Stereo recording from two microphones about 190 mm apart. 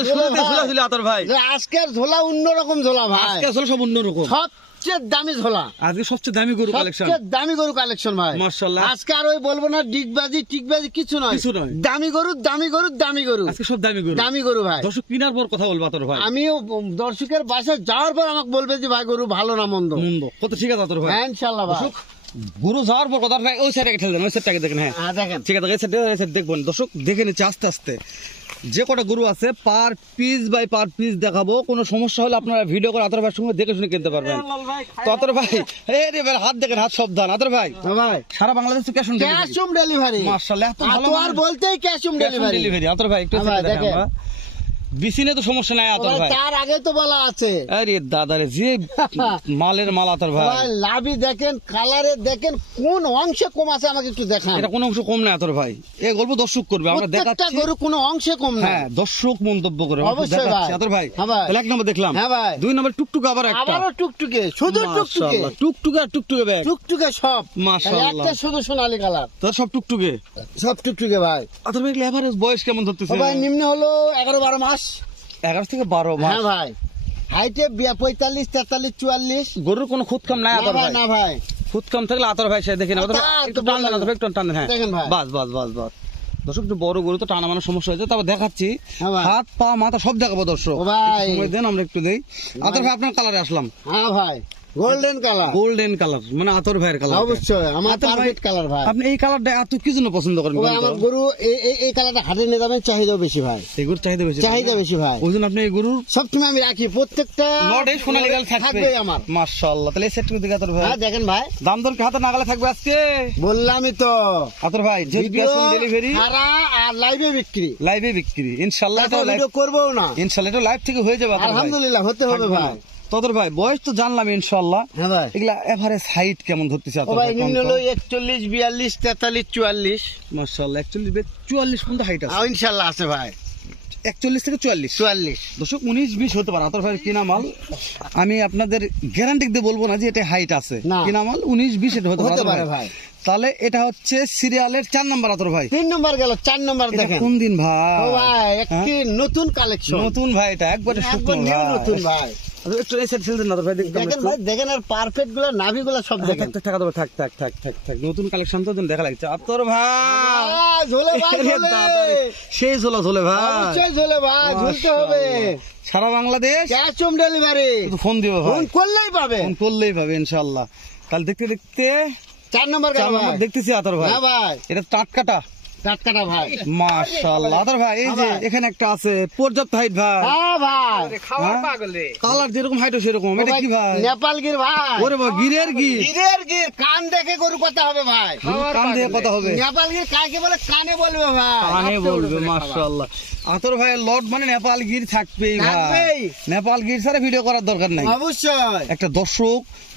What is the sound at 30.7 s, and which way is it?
Speech, 45° right (ahead or behind).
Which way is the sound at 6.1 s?
90° right.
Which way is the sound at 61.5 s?
40° right (ahead or behind).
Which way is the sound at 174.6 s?
55° right (ahead or behind).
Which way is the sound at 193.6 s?
65° right (ahead or behind).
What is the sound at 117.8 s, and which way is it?
Speech, 50° right (ahead or behind).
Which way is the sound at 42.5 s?
65° right (ahead or behind).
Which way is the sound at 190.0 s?
40° right (ahead or behind).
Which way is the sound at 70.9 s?
35° left (ahead or behind).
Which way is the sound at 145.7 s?
25° left (ahead or behind).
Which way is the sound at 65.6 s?
35° right (ahead or behind).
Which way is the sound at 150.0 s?
60° right (ahead or behind).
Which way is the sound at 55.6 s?
55° right (ahead or behind).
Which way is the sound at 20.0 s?
75° right (ahead or behind).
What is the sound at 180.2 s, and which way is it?
Speech, 15° left (ahead or behind).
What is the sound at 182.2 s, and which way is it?
A man's voice, 45° right (ahead or behind).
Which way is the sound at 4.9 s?
30° right (ahead or behind).